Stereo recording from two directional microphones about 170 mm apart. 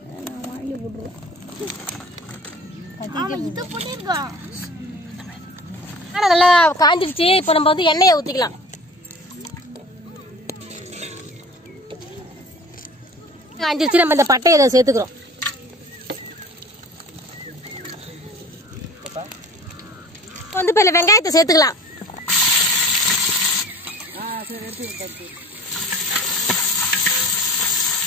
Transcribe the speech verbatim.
நான் வாயில போடுறேன். அவன் இது பண்ணிருக்கான். ஆனா நல்லா காஞ்சிருச்சு. இப்போ நம்ம வந்து எண்ணெயை ஊத்திக்கலாம். காஞ்சிருச்சு. நம்ம இந்த பட்டையை இதை சேர்த்துக்கிறோம். வந்து இப்போ வெங்காயத்தை சேர்த்துக்கலாம்.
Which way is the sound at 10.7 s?
40° right (ahead or behind).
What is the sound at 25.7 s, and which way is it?
Stir, centre (ahead or behind).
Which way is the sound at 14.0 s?
20° right (ahead or behind).